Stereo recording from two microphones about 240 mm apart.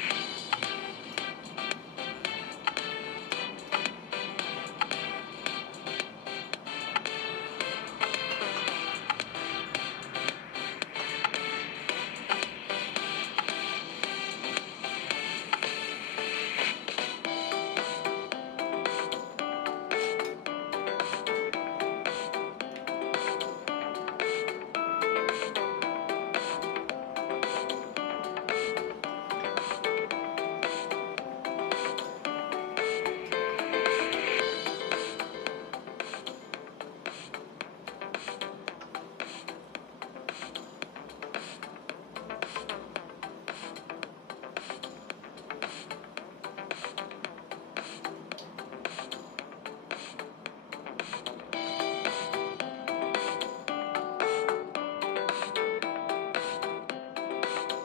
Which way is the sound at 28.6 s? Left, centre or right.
Left.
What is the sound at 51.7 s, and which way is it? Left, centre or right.
Music, left.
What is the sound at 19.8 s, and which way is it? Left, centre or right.
Music, left.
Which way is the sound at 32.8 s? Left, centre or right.
Left.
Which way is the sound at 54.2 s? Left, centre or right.
Left.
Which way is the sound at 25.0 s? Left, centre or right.
Left.